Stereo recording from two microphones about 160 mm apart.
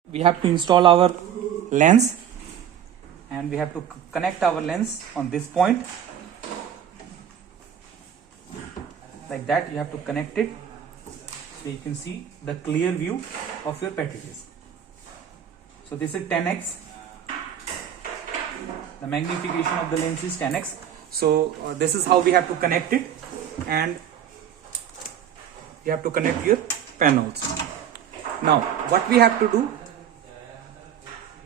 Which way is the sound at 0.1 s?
35° right (ahead or behind).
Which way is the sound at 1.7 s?
50° right (ahead or behind).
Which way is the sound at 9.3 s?
5° left (ahead or behind).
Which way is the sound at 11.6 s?
20° left (ahead or behind).